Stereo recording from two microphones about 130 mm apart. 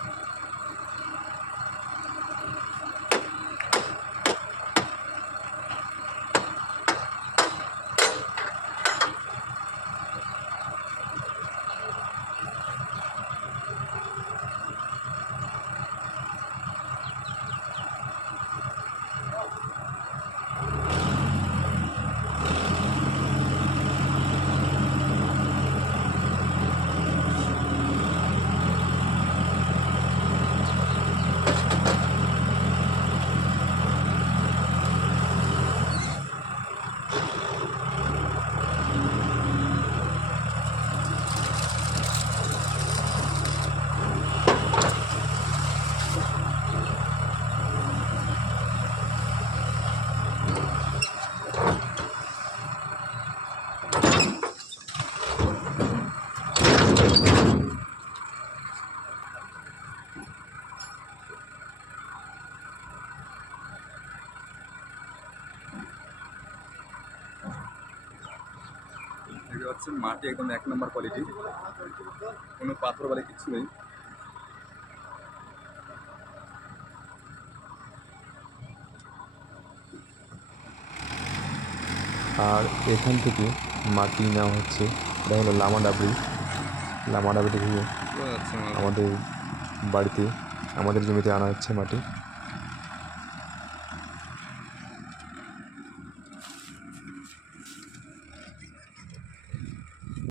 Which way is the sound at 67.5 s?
20° right (ahead or behind).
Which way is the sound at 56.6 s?
40° right (ahead or behind).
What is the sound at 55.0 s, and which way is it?
Vehicle, 50° right (ahead or behind).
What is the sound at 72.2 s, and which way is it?
Speech, 35° right (ahead or behind).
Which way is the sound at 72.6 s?
10° right (ahead or behind).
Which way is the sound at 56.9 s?
40° right (ahead or behind).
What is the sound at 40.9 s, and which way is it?
Vehicle, 40° right (ahead or behind).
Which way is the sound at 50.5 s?
40° right (ahead or behind).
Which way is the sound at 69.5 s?
15° right (ahead or behind).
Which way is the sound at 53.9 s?
40° right (ahead or behind).